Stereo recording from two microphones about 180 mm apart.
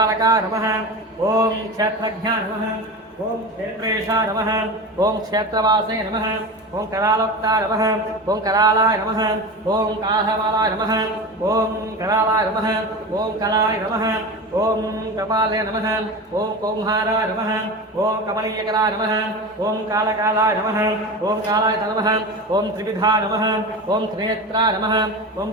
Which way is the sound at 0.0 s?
20° right (ahead or behind).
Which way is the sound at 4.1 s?
20° right (ahead or behind).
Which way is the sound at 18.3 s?
20° right (ahead or behind).